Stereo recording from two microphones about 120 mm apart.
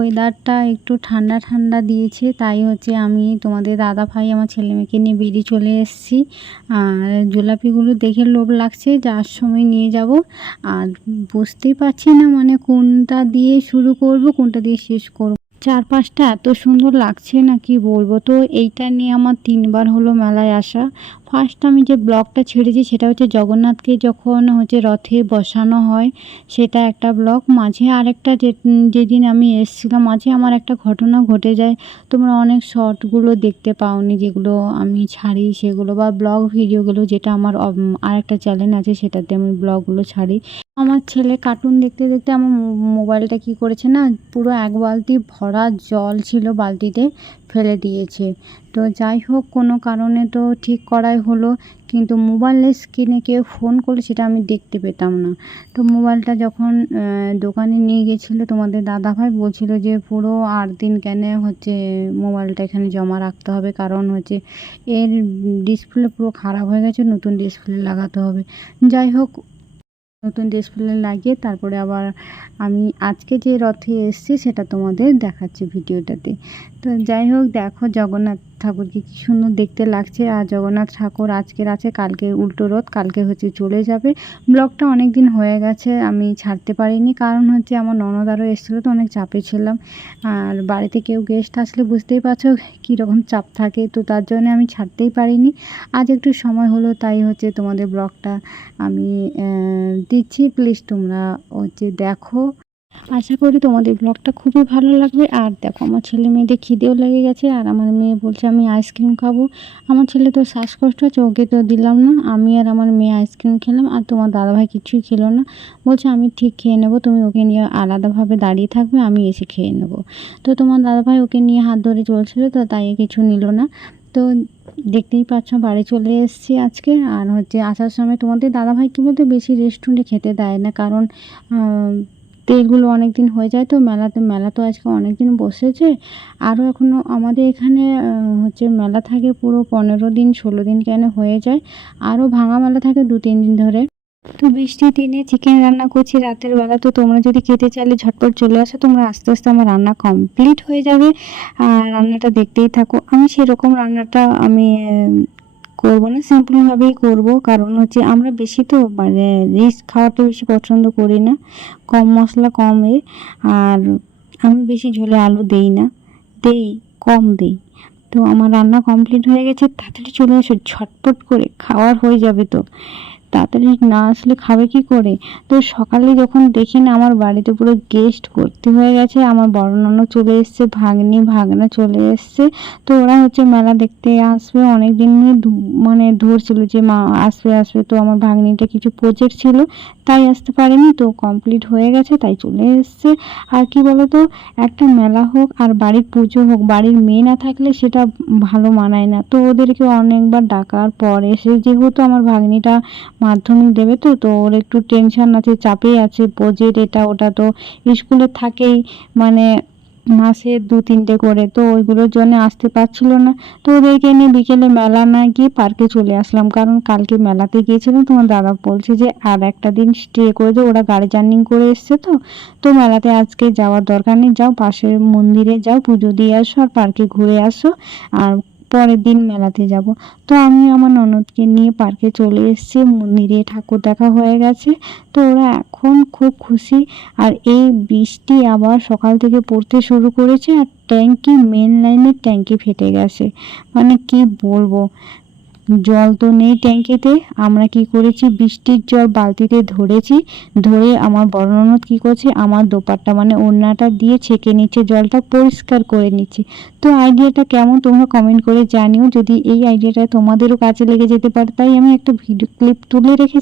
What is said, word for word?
ওয়েদারটা একটু ঠান্ডা ঠান্ডা দিয়েছে, তাই হচ্ছে আমি তোমাদের দাদা ভাই আমার ছেলে মেয়েকে নিয়ে বেরিয়ে চলে এসেছি। আর জিলাপিগুলো দেখে লোভ লাগছে, যার সময় নিয়ে যাব। আর বুঝতেই পারছি না মানে কোনটা দিয়ে শুরু করব কোনটা দিয়ে শেষ করব। চার পাঁচটা এত সুন্দর লাগছে না কি বলবো। তো এইটা নিয়ে আমার তিনবার হলো মেলায় আসা। ফার্স্ট আমি যে ব্লগটা ছেড়েছি সেটা হচ্ছে জগন্নাথকে যখন হচ্ছে রথে বসানো হয় সেটা একটা ব্লগ। মাঝে আরেকটা যে যেদিন আমি এসেছিলাম মাঝে আমার একটা ঘটনা ঘটে যায়, তোমরা অনেক শর্টগুলো দেখতে পাওনি যেগুলো আমি ছাড়ি সেগুলো, বা ব্লগ ভিডিওগুলো যেটা আমার আরেকটা চ্যানেল আছে সেটাতে আমি ব্লগগুলো ছাড়ি। আমার ছেলে কার্টুন দেখতে দেখতে আমার মোবাইলটা কি করেছে না পুরো এক বালতি ভরা জল ছিল বালতিতে ফেলে দিয়েছে। তো যাই হোক কোনো কারণে তো ঠিক করাই হলো, কিন্তু মোবাইলের স্ক্রিনে কেউ ফোন করলে সেটা আমি দেখতে পেতাম না। তো মোবাইলটা যখন দোকানে নিয়ে গেছিলো তোমাদের দাদাভাই বলছিল যে পুরো আট দিন কেন হচ্ছে মোবাইলটা এখানে জমা রাখতে হবে, কারণ হচ্ছে এর ডিসপ্লে পুরো খারাপ হয়ে গেছে, নতুন ডিসপ্লে লাগাতে হবে। যাই হোক নতুন ডিসপ্লে লাগিয়ে তারপরে আবার আমি আজকে যে রথে এসেছি সেটা তোমাদের দেখাচ্ছি ভিডিওটাতে। তো যাই হোক দেখো জগন্নাথ ঠাকুরকে কী সুন্দর দেখতে লাগছে। আর জগন্নাথ ঠাকুর আজকের আছে, কালকে উল্টো রথ, কালকে হচ্ছে চলে যাবে। ব্লগটা অনেক দিন হয়ে গেছে আমি ছাড়তে পারিনি, কারণ হচ্ছে আমার ননদ আরও এসেছিলো তো অনেক চাপে ছিলাম। আর বাড়িতে কেউ গেস্ট আসলে বুঝতেই পারছো কীরকম চাপ থাকে, তো তার জন্য আমি ছাড়তেই পারিনি। আজ একটু সময় হলো তাই হচ্ছে তোমাদের ব্লগটা আমি দিচ্ছি। প্লিজ তোমরা হচ্ছে দেখো, আশা করি তোমাদের ব্লগটা খুবই ভালো লাগবে। আর দেখো আমার ছেলে মেয়েদের খিদেও লেগে গেছে, আর আমার মেয়ে বলছে আমি আইসক্রিম খাবো। আমার ছেলে তো শ্বাসকষ্ট আছে, ওকে তো দিলাম না, আমি আর আমার মেয়ে আইসক্রিম খেলাম। আর তোমার দাদাভাই কিছুই খেলো না, বলছে আমি ঠিক খেয়ে নেবো, তুমি ওকে নিয়ে আলাদাভাবে দাঁড়িয়ে থাকবে, আমি এসে খেয়ে নেবো। তো তোমার দাদাভাই ওকে নিয়ে হাত ধরে চলছিল, তো তাই কিছু নিল না। তো দেখতেই পাচ্ছ বাড়ি চলে এসেছি আজকে। আর হচ্ছে আসার সময় তোমাদের দাদাভাইকে বলতে বেশি রেস্টুরেন্টে খেতে দেয় না, কারণ তেলগুলো অনেক দিন হয়ে যায়। তো মেলাতে মেলা তো আজকে অনেক দিন বসেছে, আরও এখনও আমাদের এখানে হচ্ছে মেলা থাকে পুরো পনেরো দিন ষোলো দিন কেন হয়ে যায়, আরও ভাঙা মেলা থাকে দু তিন দিন ধরে। তো বৃষ্টির দিনে চিকেন রান্না করছি রাতের বেলা, তো তোমরা যদি খেতে চাইলে ঝটপট চলে আসো, তোমরা আস্তে আস্তে আমার রান্না কমপ্লিট হয়ে যাবে। আর রান্নাটা দেখতেই থাকো। আমি সেরকম রান্নাটা আমি করবো না, সিম্পলভাবেই করব, কারণ হচ্ছে আমরা বেশি তো মানে রিচ খাওয়াটা বেশি পছন্দ করি না, কম মশলা কম এ। আর আমি বেশি ঝোলে আলু দেই না, দেই কম দেই। তো আমার রান্না কমপ্লিট হয়ে গেছে, তাড়াতাড়ি চলে এসো, ঝটপট করে খাওয়ার হয়ে যাবে। তো তাড়াতাড়ি না আসলে খাবে কি করে। তো সকালে যখন দেখি না আমার বাড়িতে পুরো গেস্ট ভর্তি হয়ে গেছে, আমার বড় ননদ চলে এসছে, ভাগ্নি ভাগনা চলে এসছে। তো ওরা হচ্ছে মেলা দেখতে আসবে, অনেক দিন মানে ধরছিল যে মা আসবে আসবে। তো আমার ভাগ্নিটা কিছু প্রজেক্ট ছিল তাই আসতে পারেনি, তো কমপ্লিট হয়ে গেছে তাই চলে এসছে। আর কি বলো তো, একটা মেলা হোক আর বাড়ির পুজো হোক, বাড়ির মেয়ে না থাকলে সেটা ভালো মানায় না। তো ওদেরকে অনেকবার ডাকার পর এসে, যেহেতু আমার ভাগ্নিটা মাধ্যমিক দেবে, তো তো ওর একটু টেনশন আছে, চাপেই আছে, প্রজেক্ট এটা ওটা তো স্কুলে থাকেই, মানে মাসে দু তিনটে করে, তো ওইগুলোর জন্য আসতে পারছিল না। তো ওদেরকে নিয়ে বিকেলে মেলা না গিয়ে পার্কে চলে আসলাম, কারণ কালকে মেলাতে গিয়েছিলাম। তোমার দাদা বলছে যে আর একটা দিন স্টে করে দেবো, ওরা গাড়ি জার্নিং করে এসছে তো তো মেলাতে আজকে যাওয়ার দরকার নেই, যাও পাশের মন্দিরে যাও পুজো দিয়ে আসো আর পার্কে ঘুরে আসো, আর পরের দিন মেলাতে যাব। তো আমি আমার ননদকে নিয়ে পার্কে চলে এসেছি, মন্দিরে ঠাকুর দেখা হয়ে গেছে। তো ওরা এখন খুব খুশি। আর এই বৃষ্টি আবার সকাল থেকে পড়তে শুরু করেছে, আর ট্যাঙ্কি মেন লাইনের ট্যাঙ্কি ফেটে গেছে, মানে কি বলবো, জল তো নেই ট্যাঙ্কিতে। আমরা কি করেছি, বৃষ্টির জল বালতিতে ধরেছি, ধরে আমার বড় ননদ কি করছে, আমার দোপাট্টা মানে ওড়নাটা দিয়ে ছেঁকে নিচ্ছে, জলটা পরিষ্কার করে নিচ্ছে। তো আইডিয়াটা কেমন তোমরা কমেন্ট করে জানিও, যদি এই আইডিয়াটা তোমাদেরও কাজে লেগে যেতে পারে, তাই আমি একটা ভিডিও ক্লিপ তুলে রেখেছি।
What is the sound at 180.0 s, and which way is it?
Speech, 45° right (ahead or behind).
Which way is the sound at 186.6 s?
40° right (ahead or behind).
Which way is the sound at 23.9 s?
60° right (ahead or behind).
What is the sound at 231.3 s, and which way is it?
Speech, 45° right (ahead or behind).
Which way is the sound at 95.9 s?
35° right (ahead or behind).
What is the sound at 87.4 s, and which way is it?
A woman's voice, 20° right (ahead or behind).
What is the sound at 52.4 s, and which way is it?
Speech, 30° right (ahead or behind).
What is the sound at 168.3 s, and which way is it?
Speech, 65° right (ahead or behind).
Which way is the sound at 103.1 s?
75° right (ahead or behind).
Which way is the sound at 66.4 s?
35° right (ahead or behind).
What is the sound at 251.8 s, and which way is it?
Speech, 50° right (ahead or behind).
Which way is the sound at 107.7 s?
35° right (ahead or behind).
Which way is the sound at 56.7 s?
15° right (ahead or behind).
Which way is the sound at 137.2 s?
45° right (ahead or behind).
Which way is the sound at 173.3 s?
60° right (ahead or behind).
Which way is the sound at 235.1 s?
50° right (ahead or behind).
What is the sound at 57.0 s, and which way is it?
Speech, 25° right (ahead or behind).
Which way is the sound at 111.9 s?
40° right (ahead or behind).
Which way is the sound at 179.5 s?
50° right (ahead or behind).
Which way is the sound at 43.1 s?
45° right (ahead or behind).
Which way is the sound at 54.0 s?
40° right (ahead or behind).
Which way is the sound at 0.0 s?
50° right (ahead or behind).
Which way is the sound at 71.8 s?
30° right (ahead or behind).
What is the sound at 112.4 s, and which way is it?
A woman's voice, 55° right (ahead or behind).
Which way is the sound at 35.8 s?
40° right (ahead or behind).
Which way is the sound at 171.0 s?
55° right (ahead or behind).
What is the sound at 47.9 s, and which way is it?
Speech, 35° right (ahead or behind).